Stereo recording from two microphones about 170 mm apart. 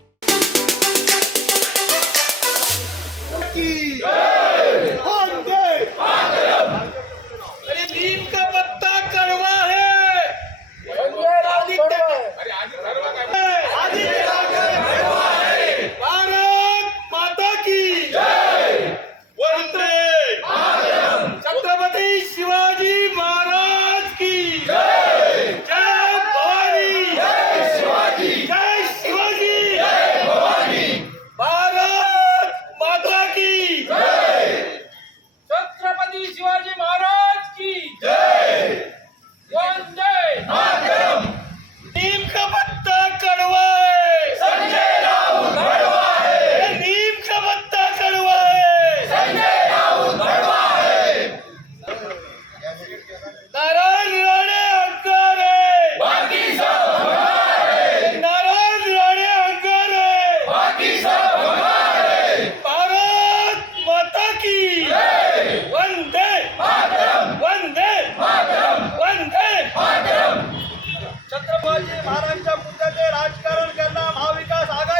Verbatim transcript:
अरे नीम का पत्ता कड़वा है, भारत माता की वंदे छत्रपति शिवाजी महाराज की जय भवानी, जय शिवाजी, जय शिवाजी, जय भवानी, भारत माता की छत्रपति शिवाजी महाराज की जय, वंदे मातरम। नीम का पत्ता कड़वा है, संजय राउत कड़वा है, नीम का पत्ता कड़वा है, संजय राउत कड़वा है, नारायण राणे हंकार है, बाकी सब भंगार है, नारायण राणे हंकार है, बाकी सब भंगार है, भारत माता की जय, वंदे मातरम, वंदे मातरम, वंदे मातरम। छत्रपती महाराजांच्या मुद्द्याचे राजकारण करणार महाविकास आघाडी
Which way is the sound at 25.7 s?
10° right (ahead or behind).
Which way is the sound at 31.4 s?
15° right (ahead or behind).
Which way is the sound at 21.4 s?
15° right (ahead or behind).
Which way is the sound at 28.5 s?
15° right (ahead or behind).